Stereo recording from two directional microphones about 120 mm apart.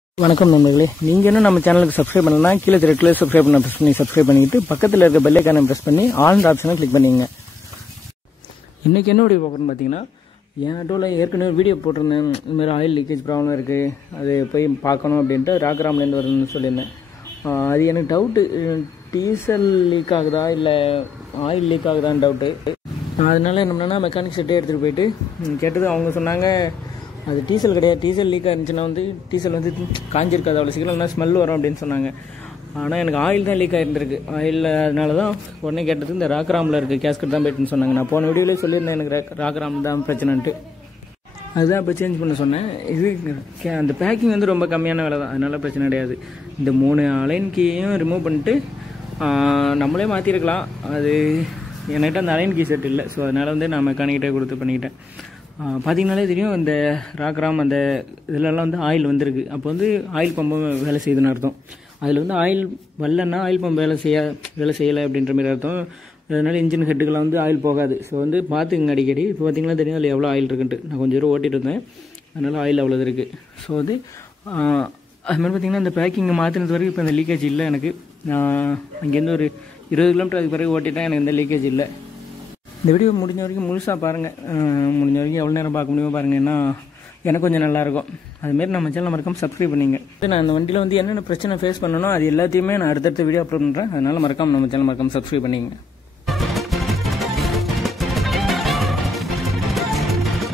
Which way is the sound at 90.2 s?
50° left (ahead or behind).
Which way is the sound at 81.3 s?
20° left (ahead or behind).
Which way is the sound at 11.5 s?
50° left (ahead or behind).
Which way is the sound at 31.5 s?
20° left (ahead or behind).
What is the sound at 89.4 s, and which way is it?
Speech, 25° left (ahead or behind).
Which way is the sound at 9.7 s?
85° left.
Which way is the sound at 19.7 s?
40° left (ahead or behind).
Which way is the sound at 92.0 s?
25° left (ahead or behind).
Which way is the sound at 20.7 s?
50° left (ahead or behind).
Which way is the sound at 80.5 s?
10° left (ahead or behind).